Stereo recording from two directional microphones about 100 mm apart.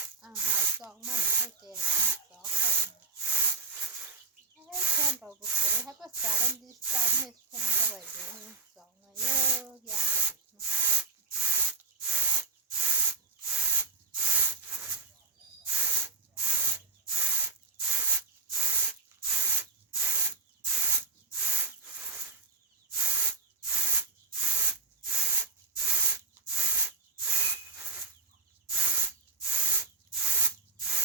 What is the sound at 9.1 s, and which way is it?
Hiss, 15° right (ahead or behind).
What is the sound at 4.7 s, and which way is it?
Snake, 15° right (ahead or behind).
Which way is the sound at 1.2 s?
20° right (ahead or behind).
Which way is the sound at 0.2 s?
10° right (ahead or behind).